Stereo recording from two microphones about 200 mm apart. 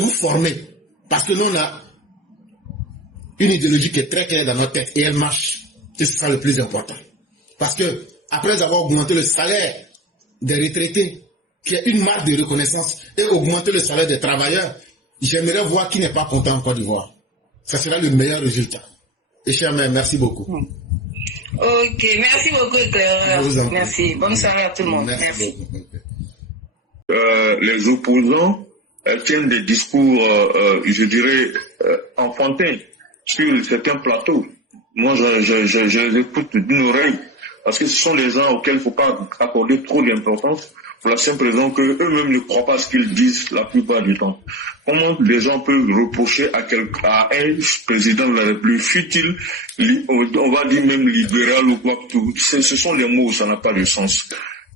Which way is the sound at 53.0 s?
55° right (ahead or behind).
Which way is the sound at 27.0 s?
55° right (ahead or behind).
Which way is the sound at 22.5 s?
55° right (ahead or behind).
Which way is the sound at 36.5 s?
55° right (ahead or behind).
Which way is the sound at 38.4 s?
50° right (ahead or behind).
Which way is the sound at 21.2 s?
50° right (ahead or behind).